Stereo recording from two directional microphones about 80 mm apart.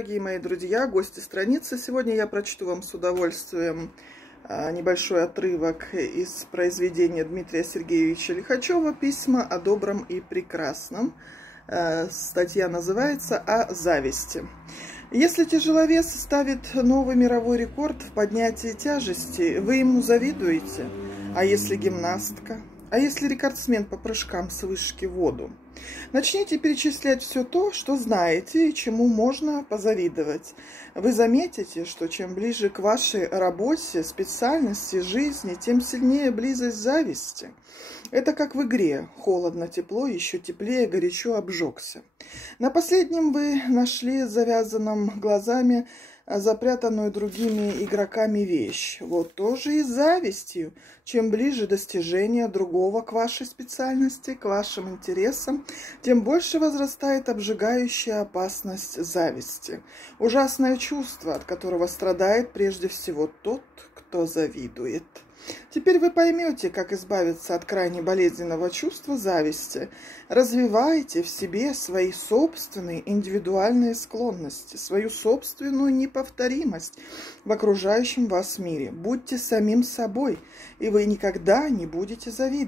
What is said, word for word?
Дорогие мои друзья, гости страницы, сегодня я прочту вам с удовольствием небольшой отрывок из произведения Дмитрия Сергеевича Лихачева «Письма о добром и прекрасном». Статья называется «О зависти». Если тяжеловес ставит новый мировой рекорд в поднятии тяжести, вы ему завидуете? А если гимнастка? А если рекордсмен по прыжкам с вышки в воду? Начните перечислять все то, что знаете и чему можно позавидовать. Вы заметите, что чем ближе к вашей работе, специальности, жизни, тем сильнее близость зависти. Это как в игре. Холодно, тепло, еще теплее, горячо, обжегся. На последнем вы нашли завязанным глазами запрятанную другими игроками вещь. Вот тоже и завистью. Чем ближе достижение другого к вашей специальности, к вашим интересам, тем больше возрастает обжигающая опасность зависти. Ужасное чувство, от которого страдает прежде всего тот, кто завидует. Теперь вы поймете, как избавиться от крайне болезненного чувства зависти. Развивайте в себе свои собственные индивидуальные склонности, свою собственную неповторимость в окружающем вас мире. Будьте самим собой, и вы никогда не будете завидовать.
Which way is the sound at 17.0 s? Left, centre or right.
Left.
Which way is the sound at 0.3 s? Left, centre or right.
Left.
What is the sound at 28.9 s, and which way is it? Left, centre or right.
Speech, left.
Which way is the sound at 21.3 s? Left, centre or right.
Left.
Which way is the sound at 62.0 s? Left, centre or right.
Left.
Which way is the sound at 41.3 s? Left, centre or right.
Left.